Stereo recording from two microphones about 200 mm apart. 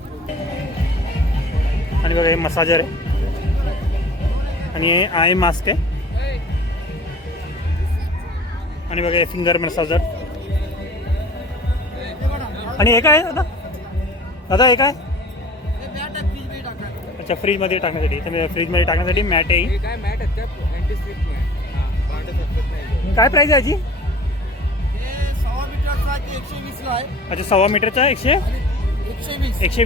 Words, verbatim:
आणि बघा हे मसाजर आहे आणि आय मास्क आहे आणि बघा हे फिंगर मसाजर. आणि हे काय दादा दादा हे काय? अच्छा फ्रीजमध्ये टाकण्यासाठी. तर फ्रीजमध्ये टाकण्यासाठी मॅट आहे. काय प्राईस आहे याची? अच्छा सव्वा मीटरचा एकशे एकशे वीस.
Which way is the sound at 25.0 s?
45° right (ahead or behind).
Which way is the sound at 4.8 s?
25° left (ahead or behind).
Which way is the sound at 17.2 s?
30° left (ahead or behind).